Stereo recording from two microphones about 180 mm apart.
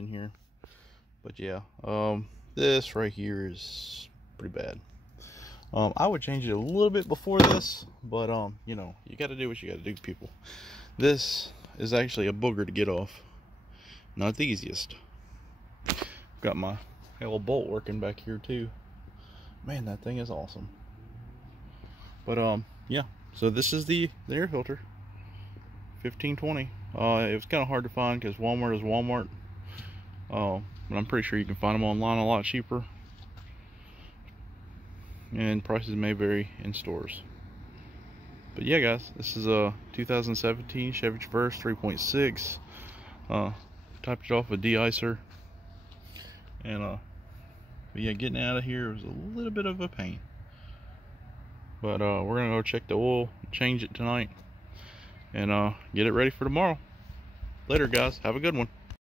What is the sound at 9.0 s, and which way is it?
Speech, centre (ahead or behind).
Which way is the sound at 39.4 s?
10° right (ahead or behind).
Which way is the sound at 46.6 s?
Centre (ahead or behind).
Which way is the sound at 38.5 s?
10° right (ahead or behind).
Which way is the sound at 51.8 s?
5° right (ahead or behind).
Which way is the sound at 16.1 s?
15° right (ahead or behind).